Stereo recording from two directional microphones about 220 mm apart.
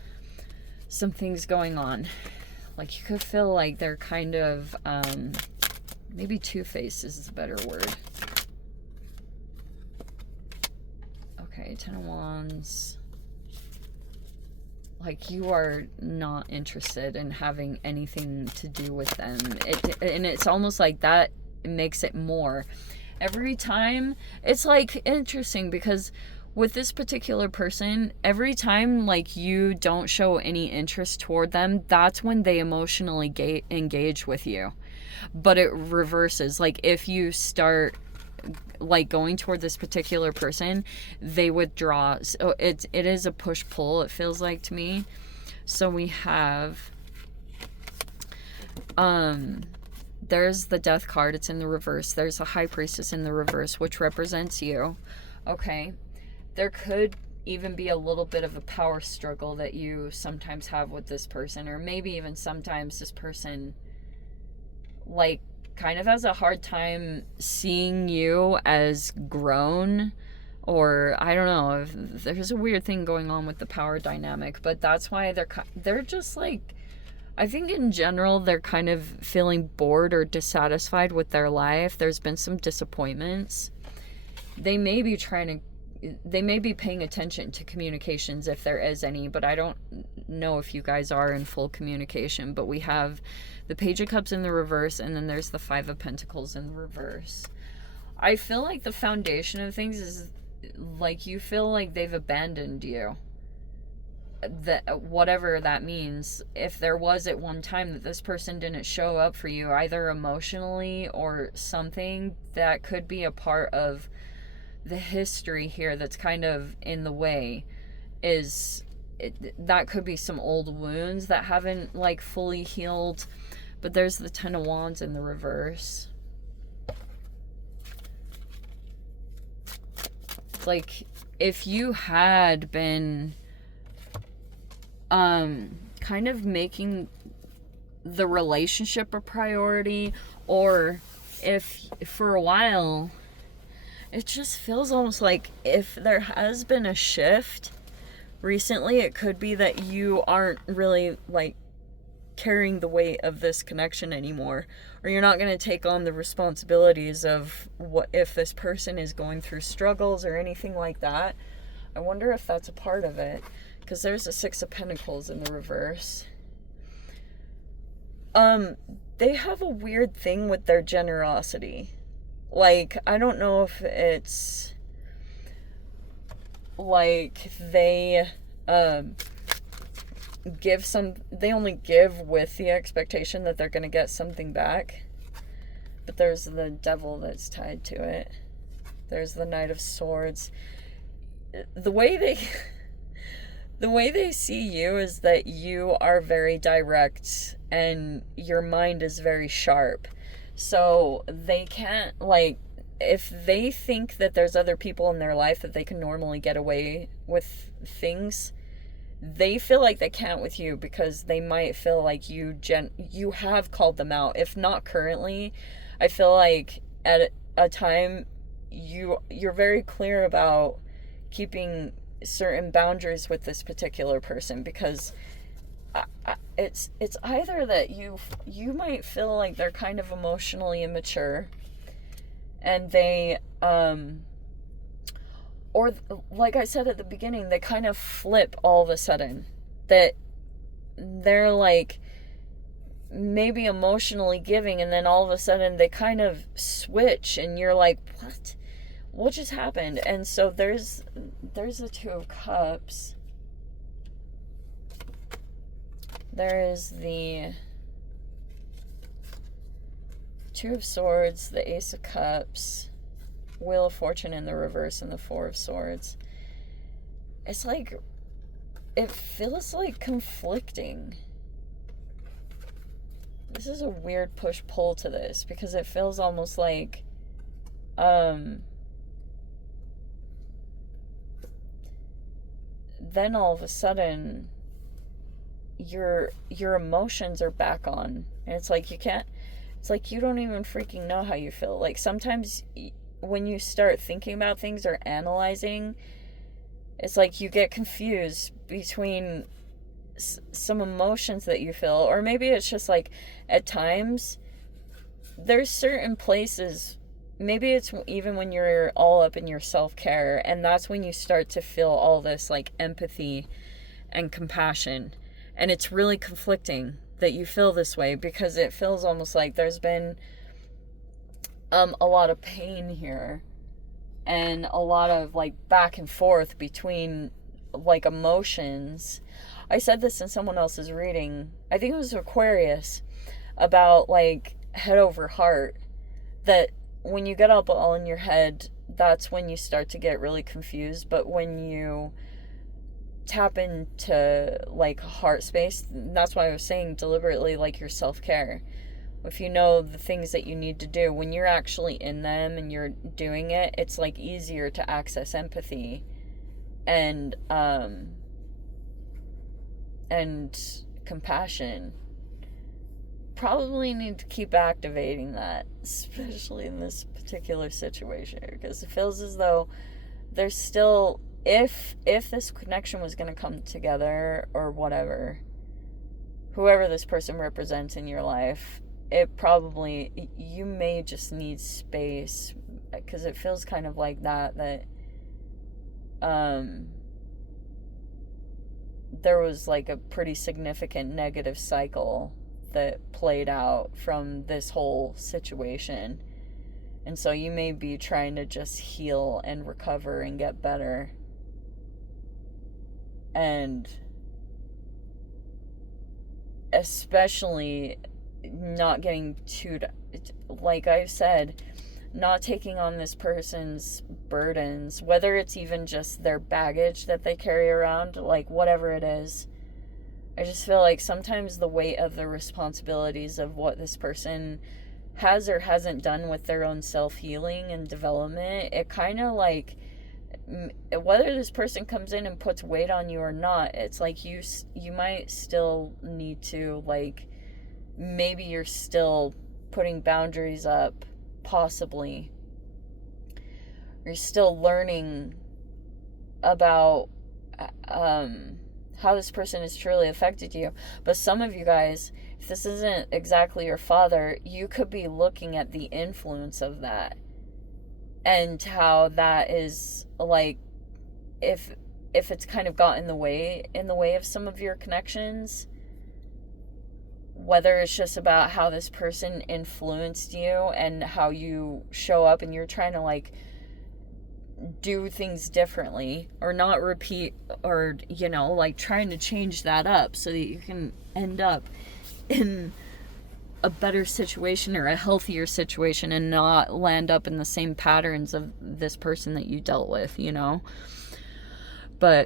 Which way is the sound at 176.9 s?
45° right (ahead or behind).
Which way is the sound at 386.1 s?
40° right (ahead or behind).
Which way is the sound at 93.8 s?
50° right (ahead or behind).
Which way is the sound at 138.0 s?
45° right (ahead or behind).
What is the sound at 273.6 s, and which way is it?
Speech, 45° right (ahead or behind).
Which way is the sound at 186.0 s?
45° right (ahead or behind).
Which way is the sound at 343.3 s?
40° right (ahead or behind).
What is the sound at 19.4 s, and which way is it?
Speech, 10° right (ahead or behind).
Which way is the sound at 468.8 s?
40° right (ahead or behind).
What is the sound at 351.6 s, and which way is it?
A woman's voice, 45° right (ahead or behind).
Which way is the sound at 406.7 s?
40° right (ahead or behind).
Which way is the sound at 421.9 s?
40° right (ahead or behind).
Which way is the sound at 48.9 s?
50° right (ahead or behind).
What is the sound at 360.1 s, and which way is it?
A woman's voice, 40° right (ahead or behind).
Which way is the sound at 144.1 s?
50° right (ahead or behind).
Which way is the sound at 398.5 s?
40° right (ahead or behind).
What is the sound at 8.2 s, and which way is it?
Scissors, 15° right (ahead or behind).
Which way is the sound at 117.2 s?
50° right (ahead or behind).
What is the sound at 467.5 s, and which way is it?
Speech, 40° right (ahead or behind).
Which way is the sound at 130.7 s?
50° right (ahead or behind).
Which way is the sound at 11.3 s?
50° right (ahead or behind).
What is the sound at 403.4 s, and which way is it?
A woman's voice, 40° right (ahead or behind).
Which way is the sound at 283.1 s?
45° right (ahead or behind).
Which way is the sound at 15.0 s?
50° right (ahead or behind).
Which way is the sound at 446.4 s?
40° right (ahead or behind).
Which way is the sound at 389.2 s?
40° right (ahead or behind).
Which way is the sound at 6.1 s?
50° right (ahead or behind).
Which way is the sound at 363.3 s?
40° right (ahead or behind).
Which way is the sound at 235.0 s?
40° right (ahead or behind).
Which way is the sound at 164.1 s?
50° right (ahead or behind).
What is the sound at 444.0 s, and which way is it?
Speech, 40° right (ahead or behind).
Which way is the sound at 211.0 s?
45° right (ahead or behind).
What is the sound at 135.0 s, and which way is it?
Speech, 40° right (ahead or behind).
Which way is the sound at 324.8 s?
15° right (ahead or behind).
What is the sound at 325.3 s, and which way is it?
Speech, 35° right (ahead or behind).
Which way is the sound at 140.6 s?
50° right (ahead or behind).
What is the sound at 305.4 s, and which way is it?
Speech, 45° right (ahead or behind).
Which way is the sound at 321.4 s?
45° right (ahead or behind).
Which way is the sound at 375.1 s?
40° right (ahead or behind).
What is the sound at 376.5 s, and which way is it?
Speech, 40° right (ahead or behind).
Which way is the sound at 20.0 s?
50° right (ahead or behind).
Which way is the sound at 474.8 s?
40° right (ahead or behind).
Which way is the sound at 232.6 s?
40° right (ahead or behind).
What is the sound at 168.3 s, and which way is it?
A woman's voice, 45° right (ahead or behind).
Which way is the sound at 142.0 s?
50° right (ahead or behind).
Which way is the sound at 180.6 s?
45° right (ahead or behind).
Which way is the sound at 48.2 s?
50° right (ahead or behind).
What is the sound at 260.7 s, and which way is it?
Speech, 45° right (ahead or behind).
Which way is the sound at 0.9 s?
50° right (ahead or behind).